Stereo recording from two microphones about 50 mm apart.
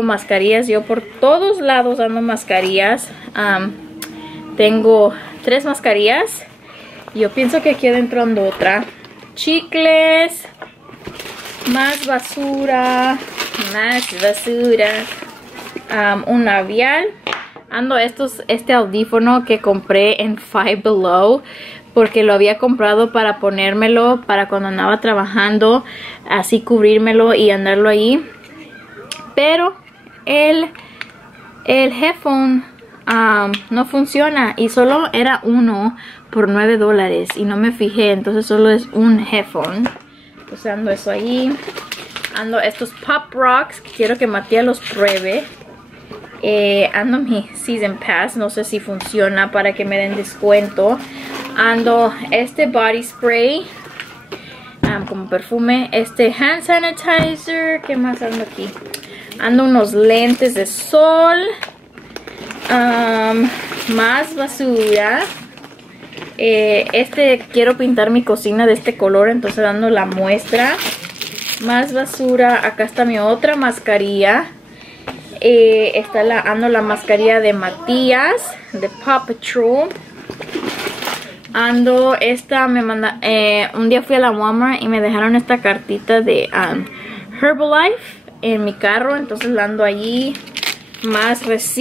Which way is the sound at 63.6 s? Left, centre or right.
Centre.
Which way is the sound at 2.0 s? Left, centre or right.
Centre.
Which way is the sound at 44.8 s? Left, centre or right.
Left.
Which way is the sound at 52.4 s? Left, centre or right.
Centre.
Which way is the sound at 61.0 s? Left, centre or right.
Centre.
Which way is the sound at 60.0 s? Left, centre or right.
Centre.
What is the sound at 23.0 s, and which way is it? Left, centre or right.
Speech, centre.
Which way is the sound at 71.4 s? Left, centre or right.
Right.